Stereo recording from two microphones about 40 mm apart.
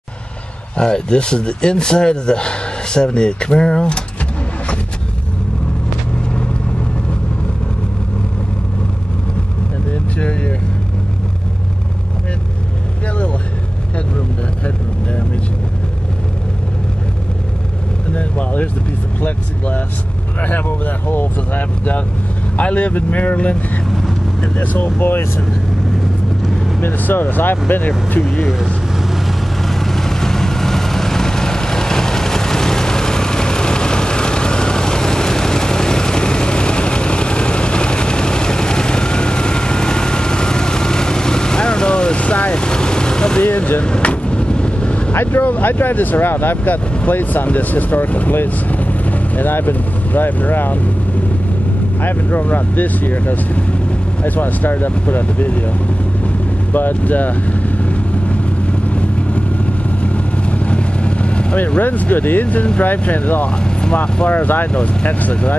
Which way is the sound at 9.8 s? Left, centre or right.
Left.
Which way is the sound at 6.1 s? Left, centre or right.
Left.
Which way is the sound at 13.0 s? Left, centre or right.
Left.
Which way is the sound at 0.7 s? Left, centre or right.
Left.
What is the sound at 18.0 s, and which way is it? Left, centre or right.
Vehicle, left.